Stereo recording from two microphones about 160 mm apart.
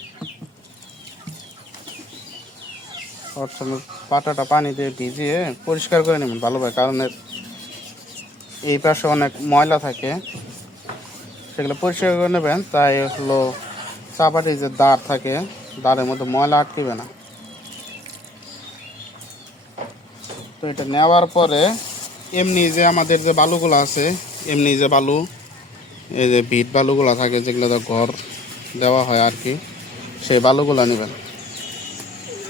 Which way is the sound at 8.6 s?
20° left (ahead or behind).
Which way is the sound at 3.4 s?
15° left (ahead or behind).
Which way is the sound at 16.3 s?
15° left (ahead or behind).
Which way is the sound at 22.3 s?
50° left (ahead or behind).